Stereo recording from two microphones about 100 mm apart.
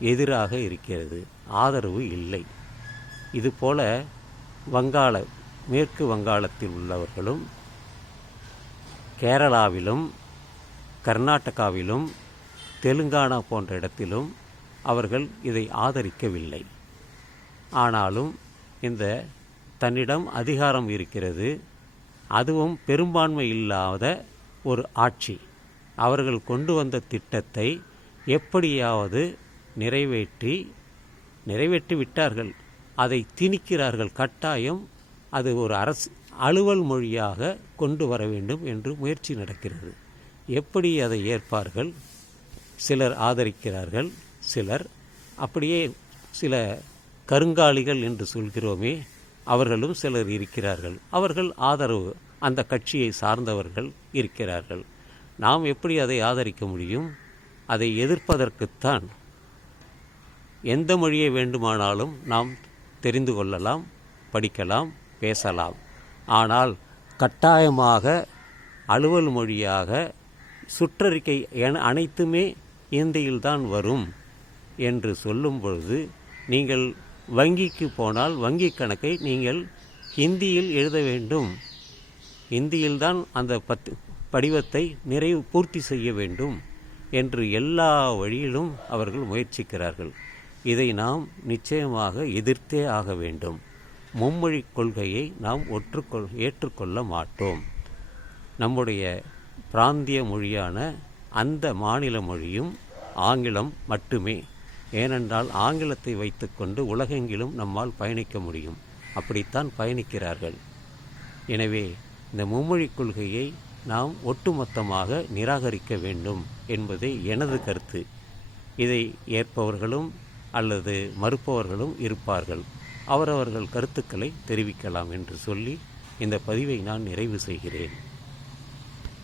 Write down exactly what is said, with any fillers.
எதிராக இருக்கிறது, ஆதரவு இல்லை. இதுபோல வங்காள மேற்கு வங்காளத்தில் உள்ளவர்களும் கேரளாவிலும் கர்நாடகாவிலும் தெலுங்கானா போன்ற இடத்திலும் அவர்கள் இதை ஆதரிக்கவில்லை. ஆனாலும் இந்த தன்னிடம் அதிகாரம் இருக்கிறது, அதுவும் பெரும்பான்மை இல்லாத ஒரு ஆட்சி, அவர்கள் கொண்டு வந்த திட்டத்தை எப்படியாவது நிறைவேற்றி நிறைவேற்றி விட்டார்கள். அதை திணிக்கிறார்கள். கட்டாயம் அது ஒரு அரசு அலுவல் மொழியாக கொண்டு வர வேண்டும் என்று முயற்சி நடக்கிறது. எப்படி அதை ஏற்பார்கள்? சிலர் ஆதரிக்கிறார்கள், சிலர் அப்படியே சில கருங்காலிகள் என்று சொல்கிறோமே அவர்களும் சிலர் இருக்கிறார்கள். அவர்கள் ஆதரவு அந்த கட்சியை சார்ந்தவர்கள் இருக்கிறார்கள். நாம் எப்படி அதை ஆதரிக்க முடியும்? அதை எதிர்ப்பதற்குத்தான் எந்த மொழியை வேண்டுமானாலும் நாம் தெரிந்து கொள்ளலாம், படிக்கலாம், பேசலாம். ஆனால் கட்டாயமாக அலுவல் மொழியாக சுற்றறிக்கை அனைத்துமே இந்தியில்தான் வரும் என்று சொல்லும் பொழுது, நீங்கள் வங்கிக்கு போனால் வங்கி கணக்கை நீங்கள் ஹிந்தியில் எழுத வேண்டும், ஹிந்தியில்தான் அந்த பத்து படிவத்தை நிறைவு பூர்த்தி செய்ய வேண்டும் என்று எல்லா வழியிலும் அவர்கள் முயற்சிக்கிறார்கள். இதை நாம் நிச்சயமாக எதிர்த்தே ஆக வேண்டும். மும்மொழி கொள்கையை நாம் ஒற்றுக்கொள் ஏற்றுக்கொள்ள மாட்டோம். நம்முடைய பிராந்திய மொழியான அந்த மாநில மொழியும் ஆங்கிலம் மட்டுமே. ஏனென்றால் ஆங்கிலத்தை வைத்துக்கொண்டு உலகெங்கிலும் நம்மால் பயணிக்க முடியும். அப்படித்தான் பயணிக்கிறார்கள். எனவே இந்த மும்மொழி கொள்கையை நாம் ஒட்டுமொத்தமாக நிராகரிக்க வேண்டும் என்பதே எனது கருத்து. இதை ஏற்பவர்களும் அல்லது மறுப்பவர்களும் இருப்பார்கள். அவரவர்கள் கருத்துக்களை தெரிவிக்கலாம் என்று சொல்லி இந்த பதிவை நான் நிறைவு செய்கிறேன்.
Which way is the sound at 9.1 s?
25° left (ahead or behind).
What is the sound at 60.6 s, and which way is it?
Speech, 10° left (ahead or behind).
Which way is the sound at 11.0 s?
20° left (ahead or behind).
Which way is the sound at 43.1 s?
15° left (ahead or behind).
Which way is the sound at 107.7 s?
15° left (ahead or behind).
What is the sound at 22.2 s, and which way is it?
Speech, 15° left (ahead or behind).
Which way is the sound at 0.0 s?
15° left (ahead or behind).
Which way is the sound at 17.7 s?
20° left (ahead or behind).